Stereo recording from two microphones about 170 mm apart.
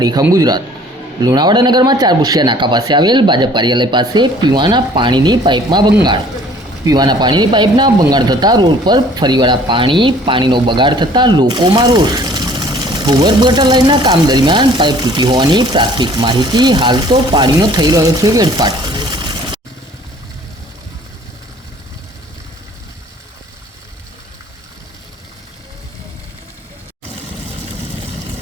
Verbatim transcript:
દેખમ ગુજરાત લુણાવાડા નગરમાં ચારબુશિયા નાકા પાસે આવેલ ભાજપ કાર્યાલય પાસે પીવાના પાણીની પાઇપમાં ભંગાણ. પીવાના પાણીની પાઇપના ભંગાણ થતાં રોડ પર ફરીવાળા પાણી પાણીનો બગાડ થતાં લોકોમાં રોષ. ભૂગર્ભ ગટર લાઇનના કામ દરમિયાન પાઇપ તૂટી હોવાની પ્રાથમિક માહિતી. હાલ તો પાણીનો થઈ રહ્યો છે વેડફાટ.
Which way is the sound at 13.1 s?
25° right (ahead or behind).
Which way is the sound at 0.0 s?
25° right (ahead or behind).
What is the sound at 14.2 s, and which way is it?
Speech, 25° right (ahead or behind).